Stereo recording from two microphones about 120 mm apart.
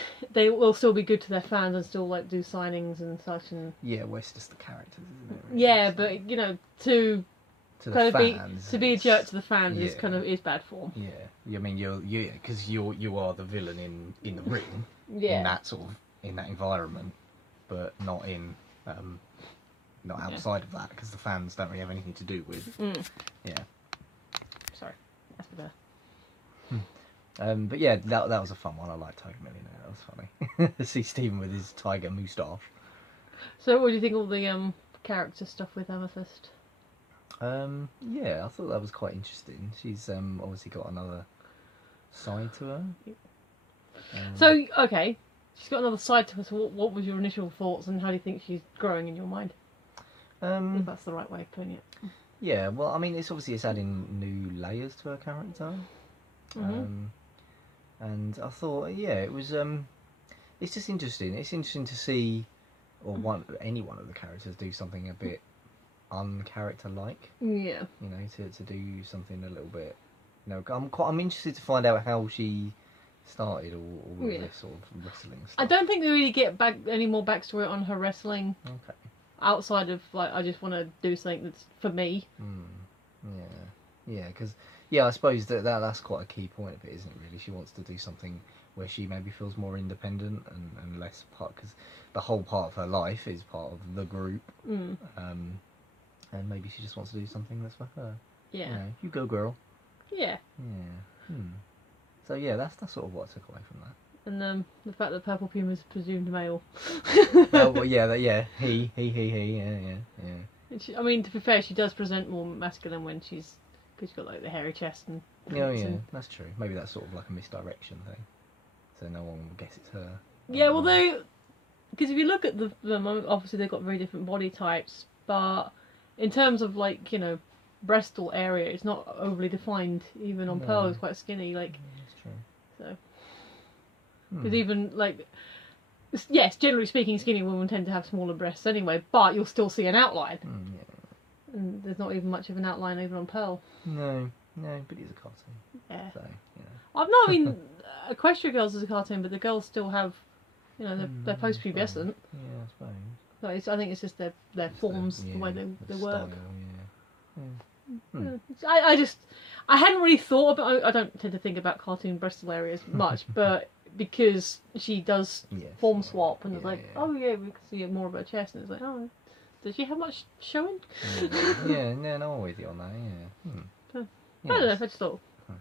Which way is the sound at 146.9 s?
45° left (ahead or behind).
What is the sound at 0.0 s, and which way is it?
Speech, 40° left (ahead or behind).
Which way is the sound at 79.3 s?
40° left (ahead or behind).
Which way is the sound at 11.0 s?
25° right (ahead or behind).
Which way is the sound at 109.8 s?
25° right (ahead or behind).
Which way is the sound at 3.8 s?
25° right (ahead or behind).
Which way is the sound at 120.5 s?
40° left (ahead or behind).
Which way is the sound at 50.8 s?
35° left (ahead or behind).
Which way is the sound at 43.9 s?
40° left (ahead or behind).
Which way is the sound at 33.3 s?
40° left (ahead or behind).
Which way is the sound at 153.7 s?
40° left (ahead or behind).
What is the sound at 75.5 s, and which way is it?
A woman's voice, 40° left (ahead or behind).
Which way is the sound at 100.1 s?
40° left (ahead or behind).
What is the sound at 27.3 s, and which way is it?
Speech, 25° right (ahead or behind).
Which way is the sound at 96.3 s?
25° right (ahead or behind).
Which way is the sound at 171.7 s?
30° right (ahead or behind).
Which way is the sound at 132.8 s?
40° left (ahead or behind).